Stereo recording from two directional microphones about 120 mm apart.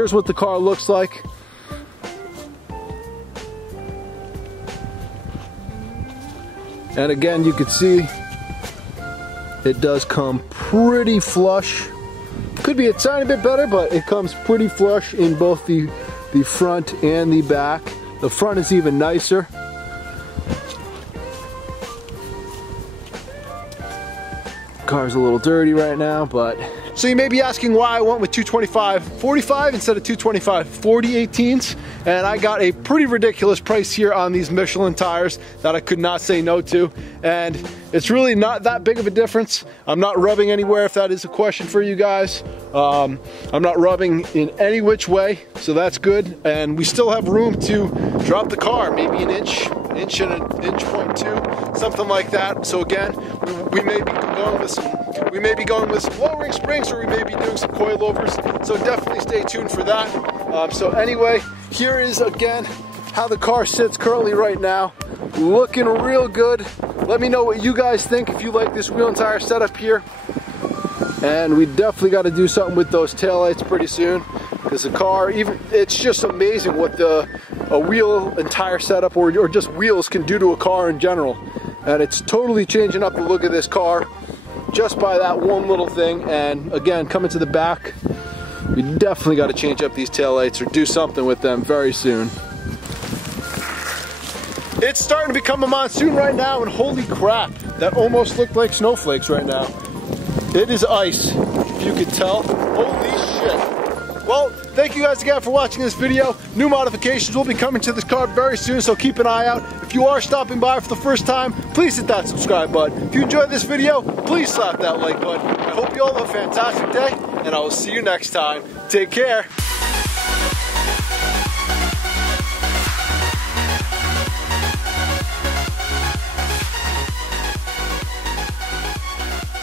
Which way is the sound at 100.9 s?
10° right (ahead or behind).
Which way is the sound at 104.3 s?
5° left (ahead or behind).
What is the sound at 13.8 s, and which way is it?
Speech, centre (ahead or behind).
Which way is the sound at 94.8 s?
10° left (ahead or behind).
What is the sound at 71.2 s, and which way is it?
Speech, 10° left (ahead or behind).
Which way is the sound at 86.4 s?
Centre (ahead or behind).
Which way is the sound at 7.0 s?
15° left (ahead or behind).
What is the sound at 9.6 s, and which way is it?
Speech, 15° left (ahead or behind).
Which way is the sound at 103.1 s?
5° right (ahead or behind).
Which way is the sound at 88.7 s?
10° left (ahead or behind).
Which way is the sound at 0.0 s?
15° left (ahead or behind).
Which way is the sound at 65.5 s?
15° left (ahead or behind).